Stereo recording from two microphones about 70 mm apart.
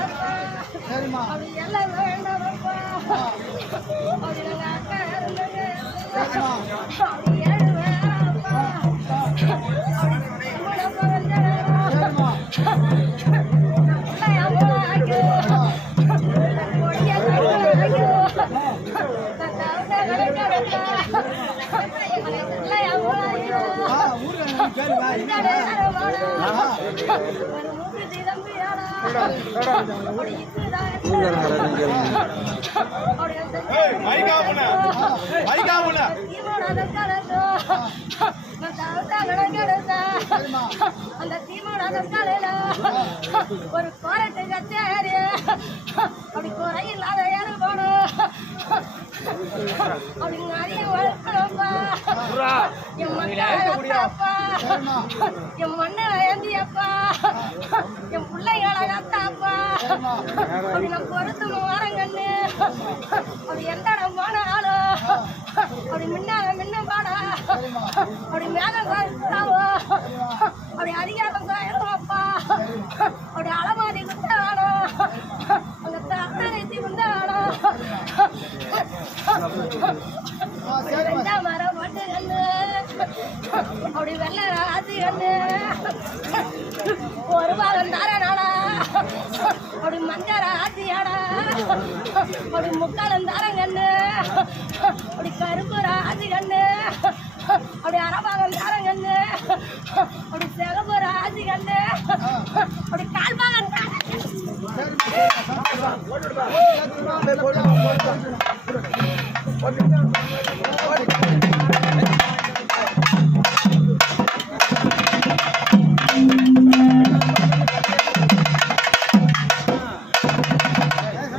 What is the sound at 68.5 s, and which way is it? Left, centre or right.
Speech, centre.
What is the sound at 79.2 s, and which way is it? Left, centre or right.
Speech, right.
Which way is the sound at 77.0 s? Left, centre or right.
Centre.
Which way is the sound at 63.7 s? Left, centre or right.
Centre.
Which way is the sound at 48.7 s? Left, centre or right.
Right.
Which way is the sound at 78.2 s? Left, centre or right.
Centre.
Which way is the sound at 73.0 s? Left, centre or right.
Centre.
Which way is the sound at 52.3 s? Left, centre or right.
Centre.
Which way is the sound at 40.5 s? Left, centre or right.
Centre.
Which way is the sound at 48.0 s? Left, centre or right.
Centre.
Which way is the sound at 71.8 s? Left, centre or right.
Centre.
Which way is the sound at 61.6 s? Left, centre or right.
Centre.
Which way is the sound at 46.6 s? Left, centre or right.
Centre.